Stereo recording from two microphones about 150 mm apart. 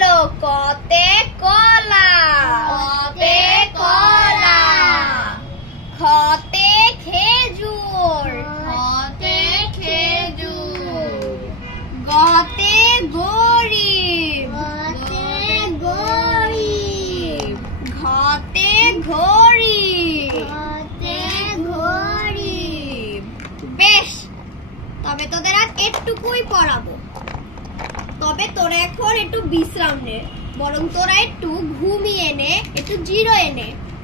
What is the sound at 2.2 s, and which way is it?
Child singing, 65° left (ahead or behind).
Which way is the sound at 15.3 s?
45° left (ahead or behind).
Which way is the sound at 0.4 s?
35° left (ahead or behind).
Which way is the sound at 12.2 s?
50° left (ahead or behind).